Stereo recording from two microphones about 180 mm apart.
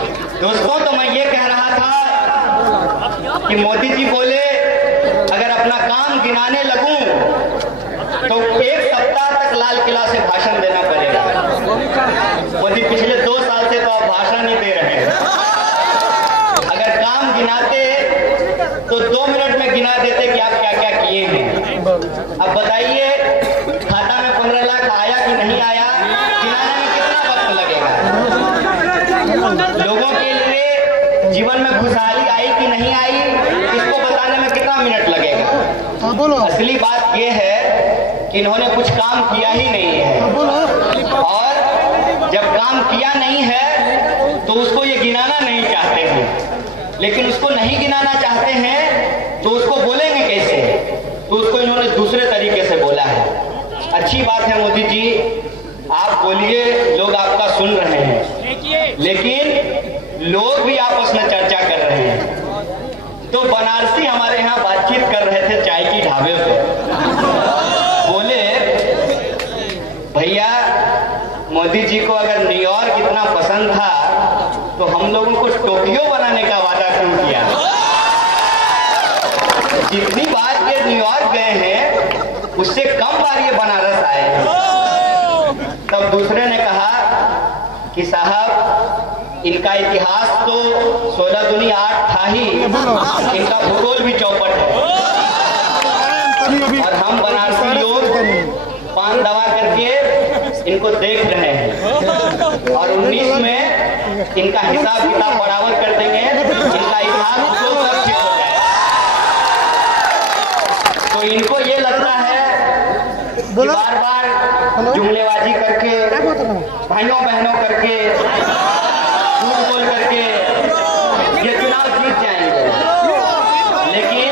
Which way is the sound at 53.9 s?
50° right (ahead or behind).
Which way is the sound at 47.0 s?
50° right (ahead or behind).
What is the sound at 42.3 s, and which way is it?
A man's voice, 55° right (ahead or behind).